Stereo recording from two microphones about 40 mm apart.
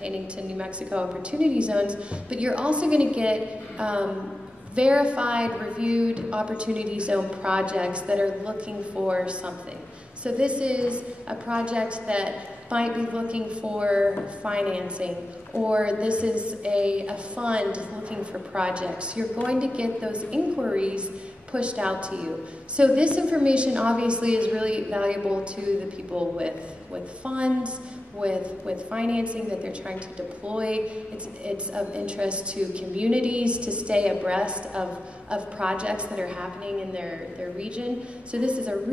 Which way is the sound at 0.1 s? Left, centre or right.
Right.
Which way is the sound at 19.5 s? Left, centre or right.
Right.